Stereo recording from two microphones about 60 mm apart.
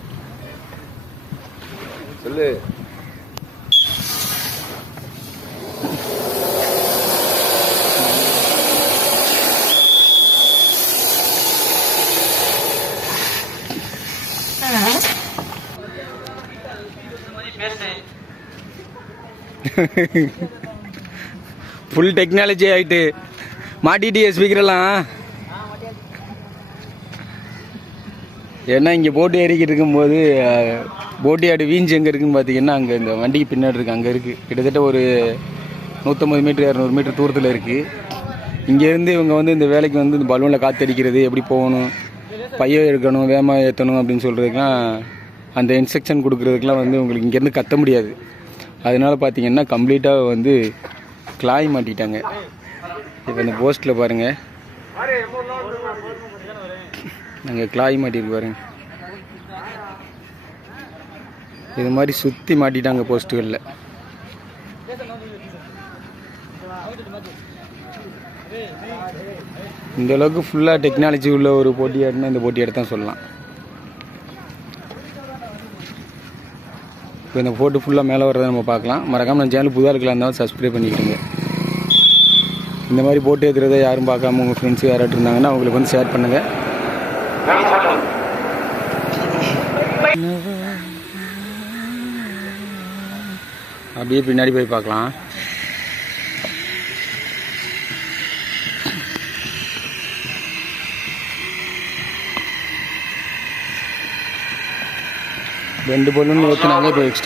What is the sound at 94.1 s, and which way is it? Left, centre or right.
Speech, centre.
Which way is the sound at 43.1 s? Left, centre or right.
Centre.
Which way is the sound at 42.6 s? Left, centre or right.
Centre.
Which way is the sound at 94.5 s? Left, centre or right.
Centre.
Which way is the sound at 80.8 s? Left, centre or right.
Right.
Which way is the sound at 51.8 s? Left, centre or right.
Right.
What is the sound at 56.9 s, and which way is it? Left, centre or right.
Speech, centre.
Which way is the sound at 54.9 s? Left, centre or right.
Centre.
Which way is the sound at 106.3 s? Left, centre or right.
Centre.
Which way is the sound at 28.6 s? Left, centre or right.
Centre.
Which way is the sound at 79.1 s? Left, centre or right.
Centre.